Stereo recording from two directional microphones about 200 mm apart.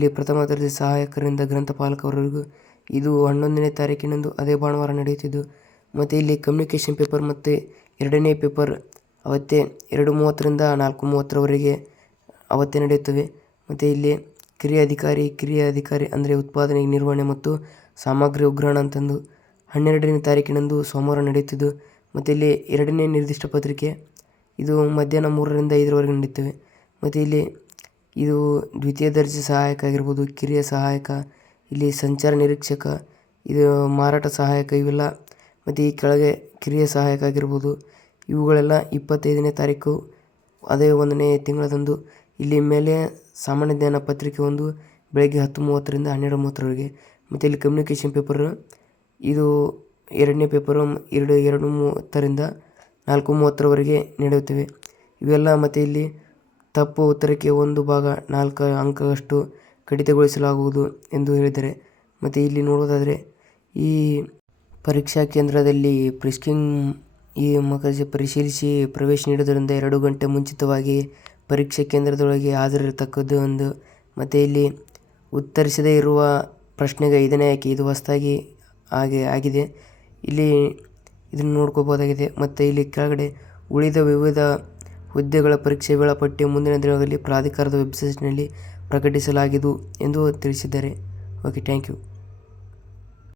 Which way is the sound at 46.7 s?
15° left (ahead or behind).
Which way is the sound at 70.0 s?
15° left (ahead or behind).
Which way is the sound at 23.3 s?
15° left (ahead or behind).